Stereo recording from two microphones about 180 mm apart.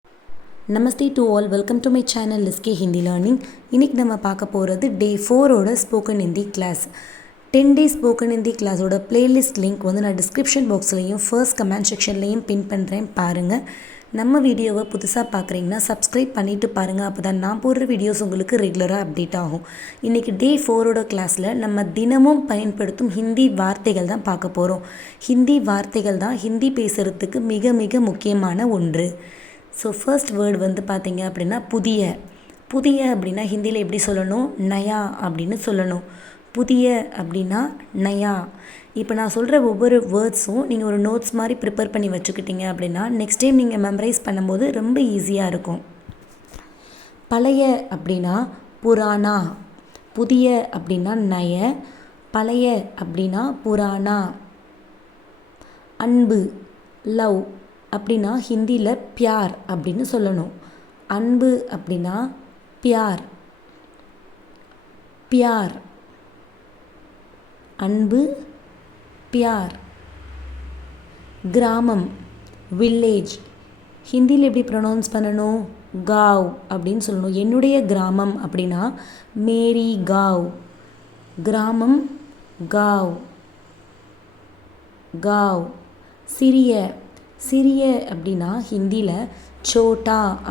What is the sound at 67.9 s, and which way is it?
A woman's voice, 20° left (ahead or behind).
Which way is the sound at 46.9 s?
30° left (ahead or behind).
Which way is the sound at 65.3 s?
25° left (ahead or behind).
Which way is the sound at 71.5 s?
25° left (ahead or behind).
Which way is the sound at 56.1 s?
15° left (ahead or behind).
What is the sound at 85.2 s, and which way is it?
A woman's voice, 25° left (ahead or behind).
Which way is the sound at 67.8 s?
30° left (ahead or behind).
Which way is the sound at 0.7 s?
25° left (ahead or behind).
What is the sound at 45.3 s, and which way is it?
Speech, 10° left (ahead or behind).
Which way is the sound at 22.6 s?
10° left (ahead or behind).